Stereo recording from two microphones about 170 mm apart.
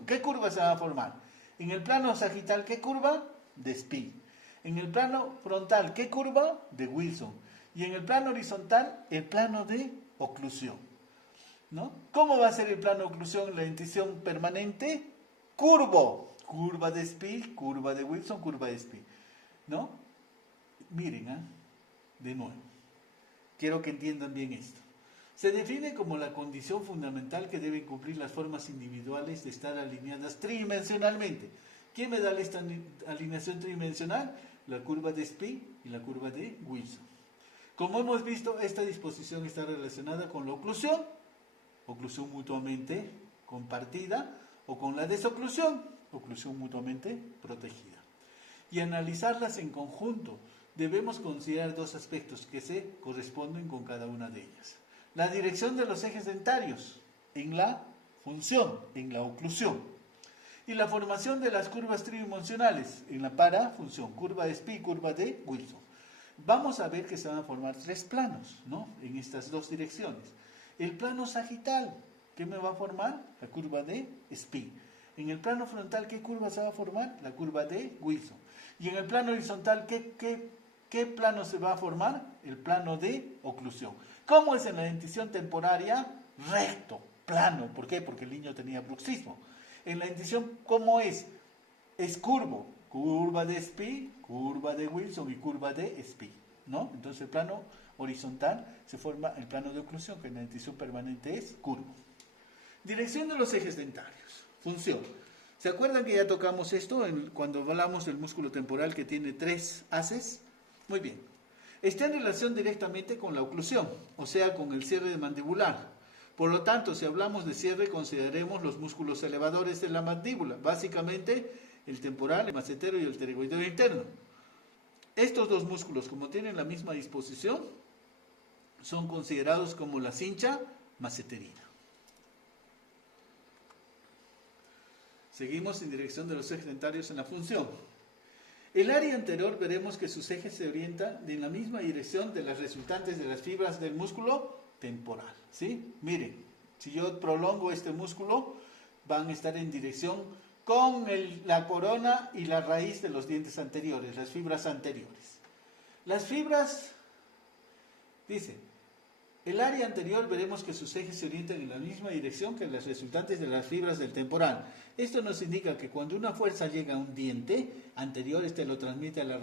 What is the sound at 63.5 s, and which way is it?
Speech, 45° right (ahead or behind).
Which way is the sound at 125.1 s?
70° right (ahead or behind).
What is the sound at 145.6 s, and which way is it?
A man's voice, 50° right (ahead or behind).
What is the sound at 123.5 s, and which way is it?
A man's voice, 75° right (ahead or behind).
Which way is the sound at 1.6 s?
50° right (ahead or behind).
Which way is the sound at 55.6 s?
45° right (ahead or behind).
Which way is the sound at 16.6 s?
45° right (ahead or behind).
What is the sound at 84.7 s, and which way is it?
A man's voice, 40° right (ahead or behind).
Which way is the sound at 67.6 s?
60° right (ahead or behind).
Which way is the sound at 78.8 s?
45° right (ahead or behind).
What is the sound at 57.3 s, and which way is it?
A man's voice, 55° right (ahead or behind).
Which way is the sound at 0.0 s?
50° right (ahead or behind).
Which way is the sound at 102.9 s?
60° right (ahead or behind).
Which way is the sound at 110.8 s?
90° right.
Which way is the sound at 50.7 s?
45° right (ahead or behind).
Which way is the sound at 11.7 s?
50° right (ahead or behind).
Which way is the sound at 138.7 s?
75° right (ahead or behind).